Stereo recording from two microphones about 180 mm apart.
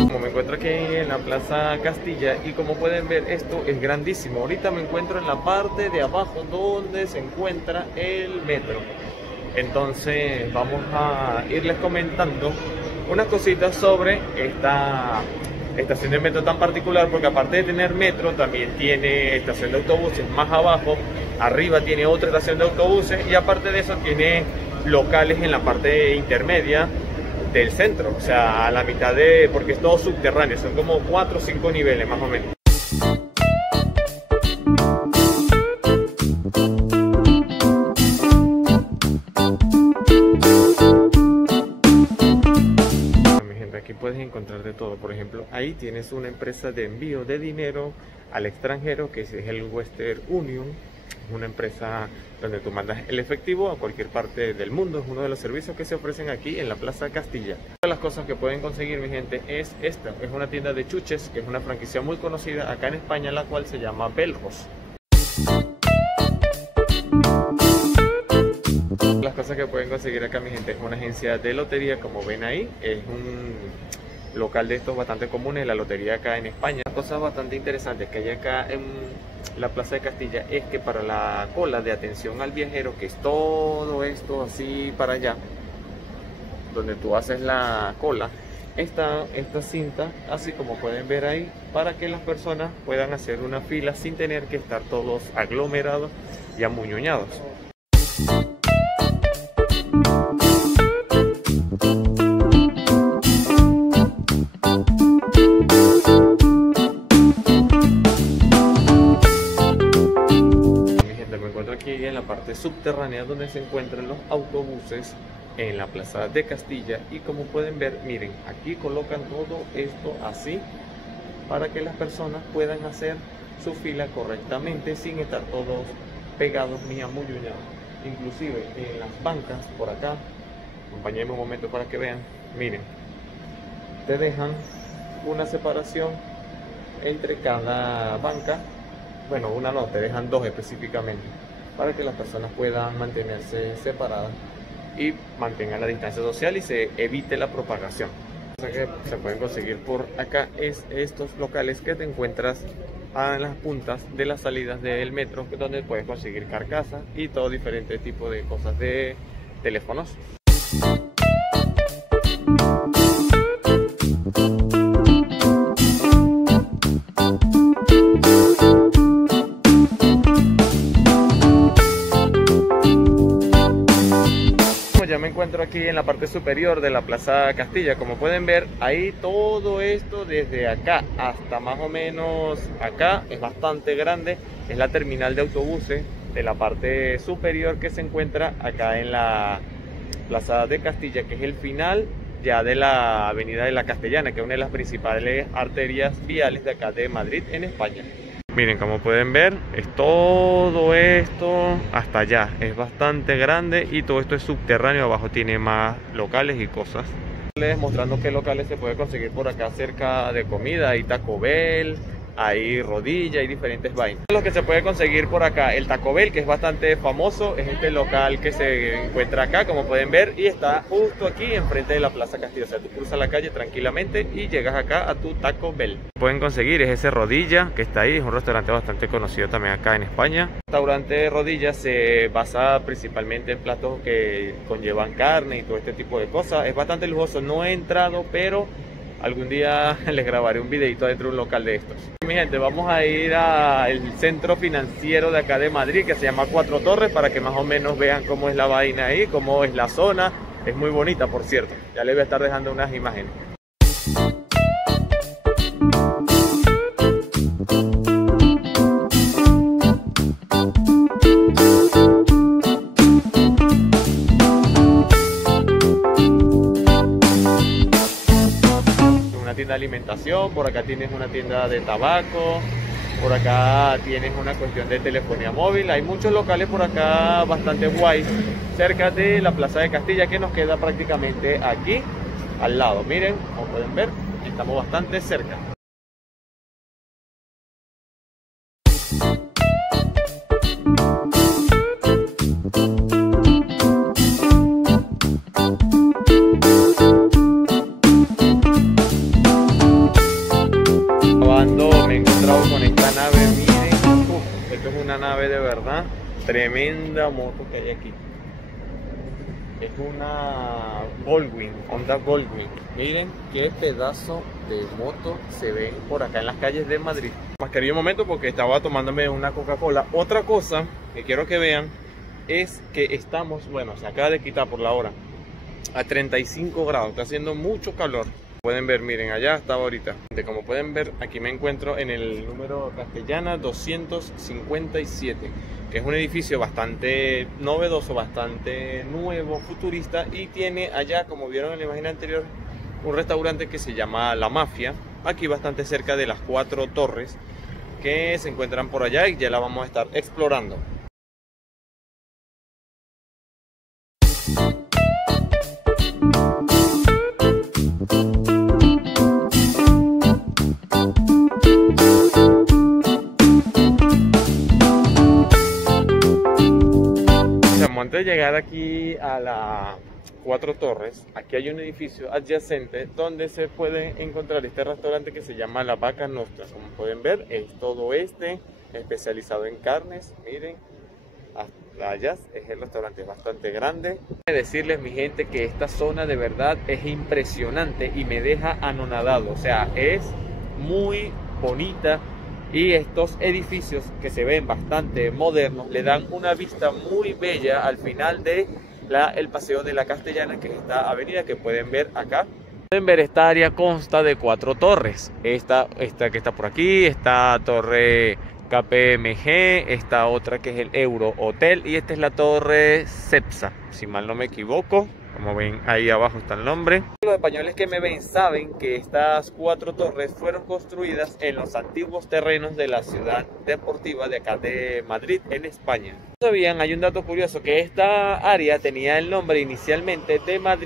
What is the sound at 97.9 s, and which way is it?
Music, centre (ahead or behind).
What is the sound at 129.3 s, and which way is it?
Speech, 10° right (ahead or behind).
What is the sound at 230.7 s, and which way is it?
Speech, centre (ahead or behind).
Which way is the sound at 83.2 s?
10° left (ahead or behind).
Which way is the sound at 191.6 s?
10° right (ahead or behind).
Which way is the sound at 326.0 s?
Centre (ahead or behind).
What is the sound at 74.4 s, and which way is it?
Speech, centre (ahead or behind).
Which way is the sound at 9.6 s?
5° left (ahead or behind).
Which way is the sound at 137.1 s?
20° right (ahead or behind).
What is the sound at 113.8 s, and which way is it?
Speech, centre (ahead or behind).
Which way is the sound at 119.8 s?
10° right (ahead or behind).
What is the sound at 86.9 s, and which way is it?
Speech, 15° left (ahead or behind).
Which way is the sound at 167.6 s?
Centre (ahead or behind).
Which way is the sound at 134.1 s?
20° right (ahead or behind).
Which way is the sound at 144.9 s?
Centre (ahead or behind).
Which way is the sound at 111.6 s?
Centre (ahead or behind).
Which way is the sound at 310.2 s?
15° left (ahead or behind).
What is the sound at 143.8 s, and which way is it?
Speech, 20° right (ahead or behind).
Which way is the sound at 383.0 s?
15° right (ahead or behind).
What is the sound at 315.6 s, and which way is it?
A man's voice, 15° left (ahead or behind).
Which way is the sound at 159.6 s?
Centre (ahead or behind).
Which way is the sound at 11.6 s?
Centre (ahead or behind).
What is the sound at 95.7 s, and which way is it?
A man's voice, 5° left (ahead or behind).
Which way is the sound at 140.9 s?
15° right (ahead or behind).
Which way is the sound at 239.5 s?
5° right (ahead or behind).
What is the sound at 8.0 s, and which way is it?
Speech, 5° right (ahead or behind).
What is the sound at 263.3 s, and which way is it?
Music, centre (ahead or behind).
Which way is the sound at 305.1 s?
Centre (ahead or behind).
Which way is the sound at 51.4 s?
5° left (ahead or behind).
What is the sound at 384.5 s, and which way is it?
Speech, centre (ahead or behind).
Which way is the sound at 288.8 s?
Centre (ahead or behind).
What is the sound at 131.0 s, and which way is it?
Speech, 5° left (ahead or behind).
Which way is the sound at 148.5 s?
15° left (ahead or behind).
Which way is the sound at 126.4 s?
10° right (ahead or behind).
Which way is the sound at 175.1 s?
15° left (ahead or behind).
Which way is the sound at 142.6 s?
20° right (ahead or behind).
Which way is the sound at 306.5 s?
5° left (ahead or behind).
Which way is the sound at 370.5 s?
5° left (ahead or behind).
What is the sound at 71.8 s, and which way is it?
Speech, centre (ahead or behind).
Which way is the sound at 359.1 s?
Centre (ahead or behind).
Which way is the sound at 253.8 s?
Centre (ahead or behind).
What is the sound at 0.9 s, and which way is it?
Speech, 5° left (ahead or behind).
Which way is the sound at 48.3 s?
10° left (ahead or behind).